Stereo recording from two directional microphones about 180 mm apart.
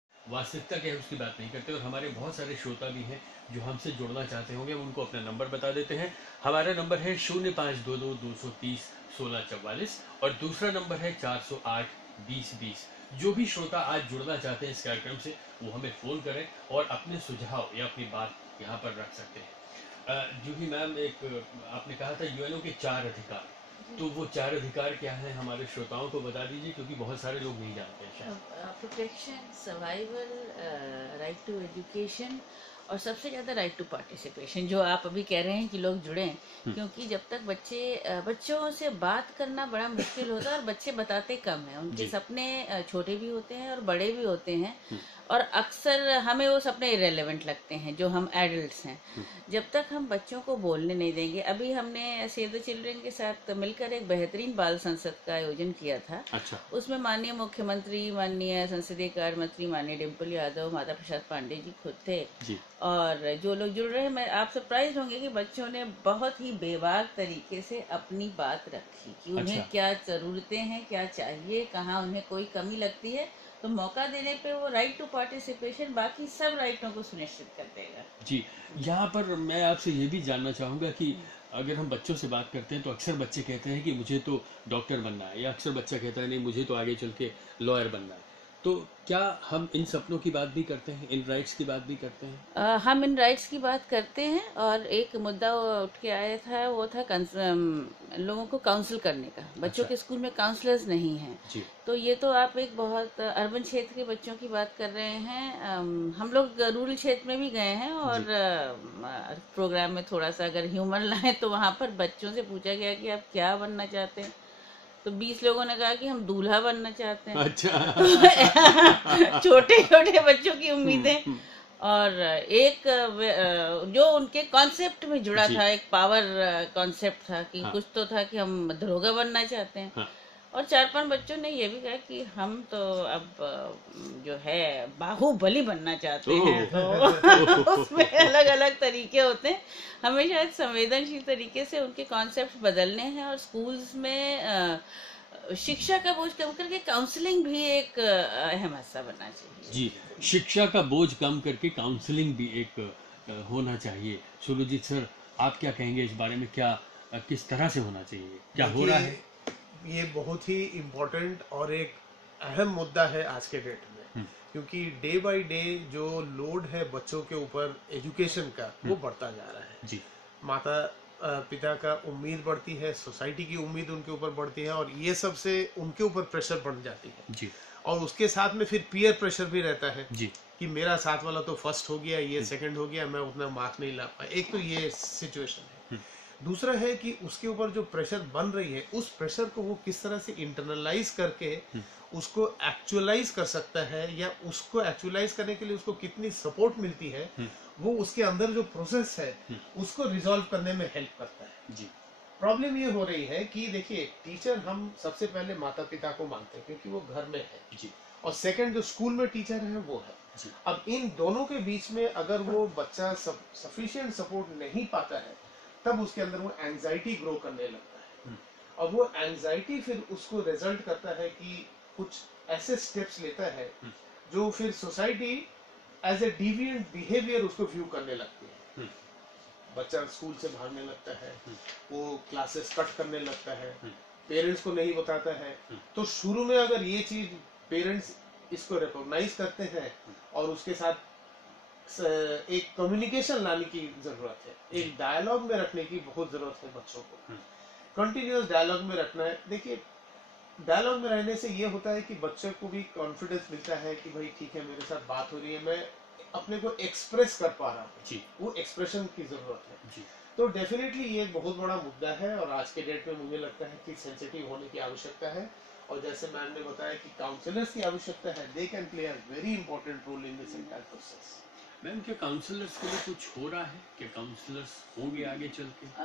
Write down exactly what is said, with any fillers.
वास्तविकता क्या है उसकी बात नहीं करते। और हमारे बहुत सारे श्रोता भी हैं जो हमसे जुड़ना चाहते होंगे, हम उनको अपना नंबर बता देते हैं। हमारा नंबर है शून्य पाँच दो दो दो सौ तीस सोलह चौवालीस और दूसरा नंबर है चार सौ आठ बीस बीस। जो भी श्रोता आज जुड़ना चाहते हैं इस कार्यक्रम से वो हमें फ़ोन करें और अपने सुझाव या अपनी बात यहाँ पर रख सकते हैं। जूही मैम, एक आपने कहा था यूएनओ के चार अधिकार, तो वो चार अधिकार क्या हैं हमारे श्रोताओं को बता दीजिए, क्योंकि बहुत सारे लोग नहीं जानते हैं शायद। Protection, survival, right to education और सबसे ज़्यादा राइट टू पार्टिसिपेशन, जो आप अभी कह रहे हैं कि लोग जुड़ें, क्योंकि जब तक बच्चे बच्चों से बात करना बड़ा मुश्किल होता है और बच्चे बताते कम हैं। उनके सपने छोटे भी होते हैं और बड़े भी होते हैं और अक्सर हमें वो सपने इरेलेवेंट लगते हैं जो हम एडल्ट्स हैं। जब तक हम बच्चों को बोलने नहीं देंगे, अभी हमने सेव द चिल्ड्रन के साथ मिलकर एक बेहतरीन बाल संसद का आयोजन किया था। अच्छा। उसमें माननीय मुख्यमंत्री, माननीय संसदीय कार्य मंत्री माननीय डिम्पल यादव, माता प्रसाद पांडे जी खुद थे जी। और जो लोग जुड़ रहे हैं, मैं आप सरप्राइज होंगे कि बच्चों ने बहुत ही बेबाक तरीके से अपनी बात रखी कि उन्हें अच्छा। क्या जरूरतें हैं, क्या चाहिए, कहाँ उन्हें कोई कमी लगती है। तो मौका देने पे वो राइट टू पार्टिसिपेशन बाकी सब राइटों को सुनिश्चित कर देगा जी। यहाँ पर मैं आपसे ये भी जानना चाहूँगा कि अगर हम बच्चों से बात करते हैं तो अक्सर बच्चे कहते हैं कि मुझे तो डॉक्टर बनना है, या अक्सर बच्चा कहता है नहीं मुझे तो आगे चल के लॉयर बनना है। तो क्या हम इन सपनों की बात भी करते हैं, इन राइट्स की बात भी करते हैं? आ, हम इन राइट्स की बात करते हैं। और एक मुद्दा उठ के आया था, वो था लोगों को काउंसिल करने का। बच्चों अच्छा। के स्कूल में काउंसलर्स नहीं हैं, तो ये तो आप एक बहुत अर्बन क्षेत्र के बच्चों की बात कर रहे हैं। हम लोग रूरल क्षेत्र में भी गए हैं और प्रोग्राम में थोड़ा सा अगर ह्यूमर लाए तो वहाँ पर बच्चों से पूछा गया कि आप क्या बनना चाहते हैं, तो बीस लोगों ने कहा कि हम दूल्हा बनना चाहते हैं। अच्छा। छोटे छोटे बच्चों की उम्मीदें। और एक जो उनके कॉन्सेप्ट में जुड़ा था, एक पावर कॉन्सेप्ट था कि हाँ। कुछ तो था कि हम दरोगा बनना चाहते हैं। हाँ। और चार पांच बच्चों ने ये भी कहा कि हम तो अब जो है बाहुबली बनना चाहते हैं। तो उसमें अलग अलग तरीके होते हैं। हमें शायद संवेदनशील तरीके से उनके कॉन्सेप्ट बदलने हैं और स्कूल्स में शिक्षा का बोझ कम करके काउंसलिंग भी एक अहम हिस्सा बनना चाहिए जी। शिक्षा का बोझ कम करके काउंसलिंग भी एक होना चाहिए। सुरजीत सर, आप क्या कहेंगे इस बारे में, क्या किस तरह से होना चाहिए, क्या हो रहा है? ये बहुत ही इम्पोर्टेंट और एक अहम मुद्दा है आज के डेट में, क्योंकि डे बाय डे जो लोड है बच्चों के ऊपर एजुकेशन का, वो बढ़ता जा रहा है जी। माता पिता का उम्मीद बढ़ती है, सोसाइटी की उम्मीद उनके ऊपर बढ़ती है और ये सबसे उनके ऊपर प्रेशर बढ़ जाती है जी। और उसके साथ में फिर पीयर प्रेशर भी रहता है जी कि मेरा साथ वाला तो फर्स्ट हो गया, ये सेकंड हो गया, मैं उतना मार्क्स नहीं ला पाया। एक तो ये सिचुएशन है। दूसरा है कि उसके ऊपर जो प्रेशर बन रही है, उस प्रेशर को वो किस तरह से इंटरनलाइज करके उसको एक्चुअलाइज कर सकता है, या उसको एक्चुअलाइज करने के लिए उसको कितनी सपोर्ट मिलती है, वो उसके अंदर जो प्रोसेस है उसको रिजॉल्व करने में हेल्प करता है जी। प्रॉब्लम ये हो रही है कि देखिए, टीचर हम सबसे पहले माता पिता को मानते हैं क्योंकि वो घर में है जी, और सेकंड जो स्कूल में टीचर है वो है जी। अब इन दोनों के बीच में अगर वो बच्चा सफिशिएंट सपोर्ट नहीं पाता है, तब उसके अंदर वो एंजाइटी ग्रो करने लगता है, और वो एंजाइटी फिर उसको रिजल्ट करता है कि कुछ ऐसे स्टेप्स लेता है जो फिर society as a deviant behaviour उसको व्यू करने लगती है। बच्चा स्कूल से भागने लगता है, वो क्लासेस कट करने लगता है, पेरेंट्स को नहीं बताता है। तो शुरू में अगर ये चीज पेरेंट्स इसको रिकॉग्नाइज करते हैं और उसके साथ एक कम्युनिकेशन लाने की जरूरत है, एक डायलॉग में रखने की बहुत जरूरत है बच्चों को, कंटिन्यूअस डायलॉग में रखना है। देखिए, डायलॉग में रहने से ये होता है कि बच्चे को भी कॉन्फिडेंस मिलता है कि भाई ठीक है, मेरे साथ बात हो रही है, मैं अपने को एक्सप्रेस कर पा रहा हूँ जी। वो एक्सप्रेशन की जरूरत है जी। तो डेफिनेटली ये एक बहुत बड़ा मुद्दा है और आज के डेट में मुझे लगता है कि सेंसिटिव होने की आवश्यकता है, और जैसे मैम ने बताया कि काउंसलर्स की आवश्यकता है, they can play a very important role in this entire process. Ma'am, क्या काउंसलर्स के लिए कुछ हो रहा है, क्या काउंसलर्स होंगे आगे चल के?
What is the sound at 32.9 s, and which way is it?
Speech, 5° right (ahead or behind).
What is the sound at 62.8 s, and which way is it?
A woman's voice, 10° right (ahead or behind).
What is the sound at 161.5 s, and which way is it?
Speech, 10° right (ahead or behind).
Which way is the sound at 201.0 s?
10° right (ahead or behind).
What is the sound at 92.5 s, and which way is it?
A woman's voice, 10° right (ahead or behind).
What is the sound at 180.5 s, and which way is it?
Speech, 5° left (ahead or behind).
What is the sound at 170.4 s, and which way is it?
Speech, 10° right (ahead or behind).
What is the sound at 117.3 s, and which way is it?
A man's voice, 25° right (ahead or behind).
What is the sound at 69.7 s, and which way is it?
A woman's voice, 10° right (ahead or behind).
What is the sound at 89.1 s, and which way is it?
Speech, 30° right (ahead or behind).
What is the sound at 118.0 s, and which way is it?
Speech, 5° right (ahead or behind).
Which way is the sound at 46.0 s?
10° right (ahead or behind).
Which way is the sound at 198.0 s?
10° right (ahead or behind).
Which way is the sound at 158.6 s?
70° right (ahead or behind).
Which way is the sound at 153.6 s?
40° right (ahead or behind).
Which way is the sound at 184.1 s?
5° right (ahead or behind).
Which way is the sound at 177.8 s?
5° left (ahead or behind).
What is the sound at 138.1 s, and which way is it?
A woman's voice, 5° right (ahead or behind).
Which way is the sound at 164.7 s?
10° right (ahead or behind).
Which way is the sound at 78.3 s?
45° right (ahead or behind).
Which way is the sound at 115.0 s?
10° right (ahead or behind).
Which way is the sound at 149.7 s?
45° right (ahead or behind).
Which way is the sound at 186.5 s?
10° right (ahead or behind).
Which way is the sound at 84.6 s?
40° right (ahead or behind).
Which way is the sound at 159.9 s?
15° right (ahead or behind).